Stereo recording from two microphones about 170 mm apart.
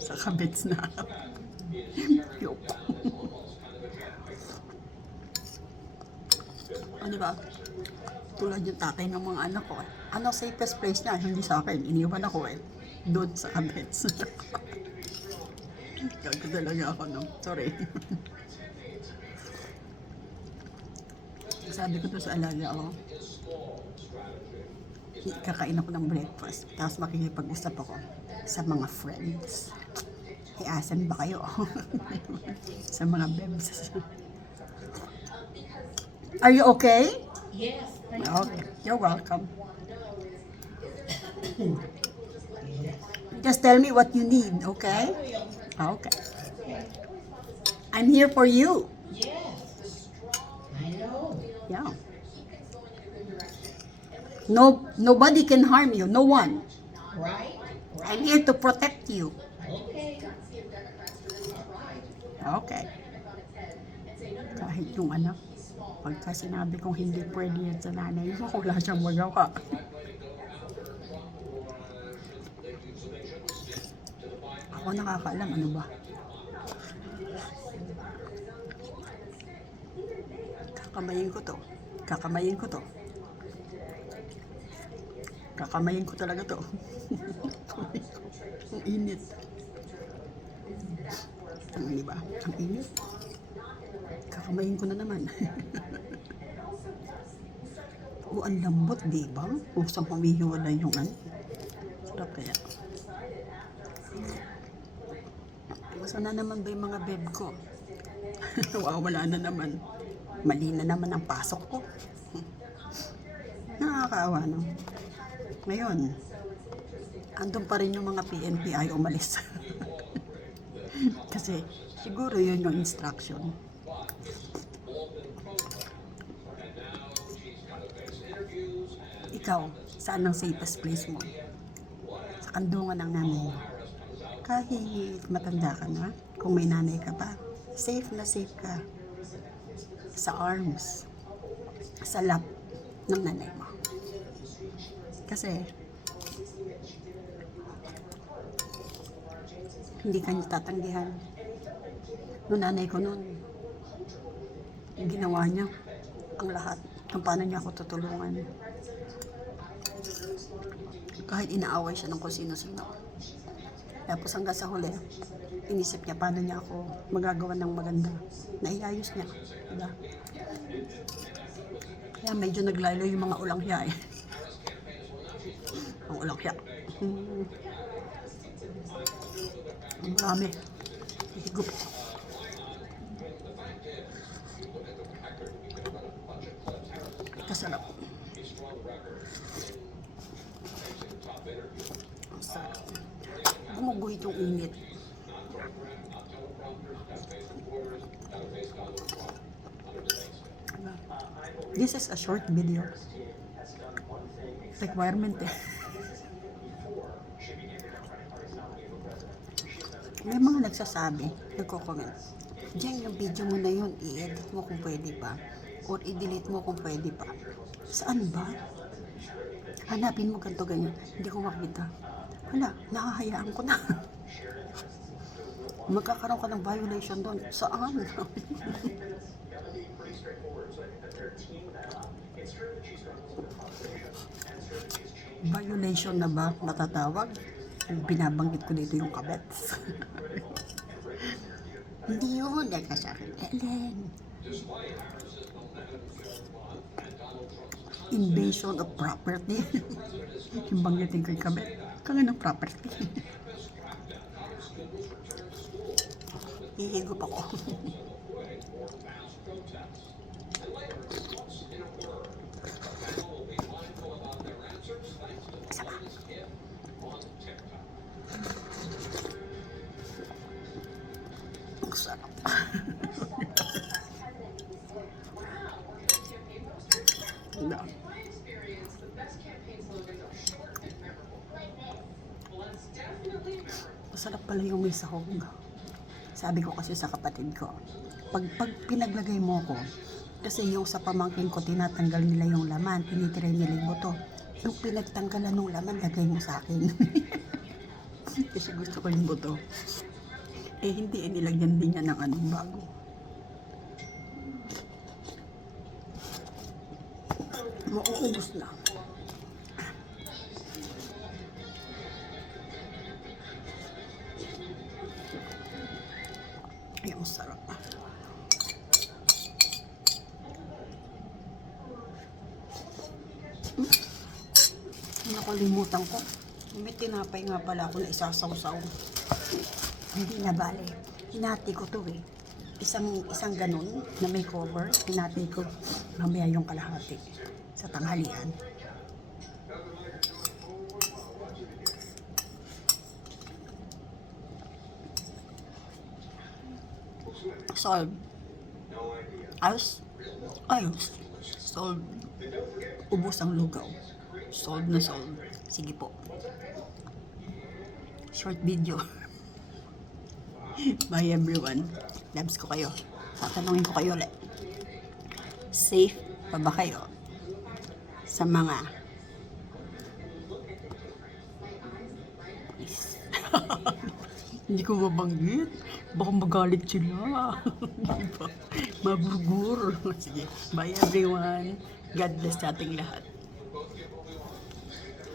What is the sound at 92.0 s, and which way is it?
Speech, 20° right (ahead or behind).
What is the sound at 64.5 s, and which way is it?
A woman's voice, 15° right (ahead or behind).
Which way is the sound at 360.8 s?
15° right (ahead or behind).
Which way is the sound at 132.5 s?
20° right (ahead or behind).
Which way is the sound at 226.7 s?
15° right (ahead or behind).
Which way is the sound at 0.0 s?
15° right (ahead or behind).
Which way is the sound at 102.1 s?
10° right (ahead or behind).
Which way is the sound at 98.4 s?
20° right (ahead or behind).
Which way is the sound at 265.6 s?
15° right (ahead or behind).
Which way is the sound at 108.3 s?
15° right (ahead or behind).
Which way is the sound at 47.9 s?
20° right (ahead or behind).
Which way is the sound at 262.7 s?
30° right (ahead or behind).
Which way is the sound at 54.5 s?
20° right (ahead or behind).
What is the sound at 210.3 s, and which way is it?
A woman's voice, 15° right (ahead or behind).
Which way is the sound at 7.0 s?
15° right (ahead or behind).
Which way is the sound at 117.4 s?
15° right (ahead or behind).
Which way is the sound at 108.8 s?
15° right (ahead or behind).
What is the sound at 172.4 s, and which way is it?
A woman's voice, 15° right (ahead or behind).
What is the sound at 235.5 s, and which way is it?
A woman's voice, 15° right (ahead or behind).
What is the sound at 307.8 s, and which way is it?
Speech, 15° right (ahead or behind).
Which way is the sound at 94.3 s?
15° right (ahead or behind).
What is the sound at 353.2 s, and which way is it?
A woman's voice, 15° right (ahead or behind).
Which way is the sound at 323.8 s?
25° right (ahead or behind).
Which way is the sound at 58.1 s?
20° right (ahead or behind).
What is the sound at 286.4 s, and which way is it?
A man's voice, 15° right (ahead or behind).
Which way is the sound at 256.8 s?
15° right (ahead or behind).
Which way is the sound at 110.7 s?
15° right (ahead or behind).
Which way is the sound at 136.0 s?
15° right (ahead or behind).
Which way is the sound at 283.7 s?
15° right (ahead or behind).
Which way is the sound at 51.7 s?
15° right (ahead or behind).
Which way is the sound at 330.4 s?
15° right (ahead or behind).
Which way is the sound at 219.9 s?
15° right (ahead or behind).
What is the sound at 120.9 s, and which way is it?
Speech, 20° right (ahead or behind).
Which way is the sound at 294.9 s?
15° right (ahead or behind).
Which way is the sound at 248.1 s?
15° right (ahead or behind).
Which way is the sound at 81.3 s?
15° right (ahead or behind).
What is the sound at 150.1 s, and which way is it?
A woman's voice, 15° right (ahead or behind).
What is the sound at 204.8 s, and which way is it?
A woman's voice, 15° right (ahead or behind).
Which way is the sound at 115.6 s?
15° right (ahead or behind).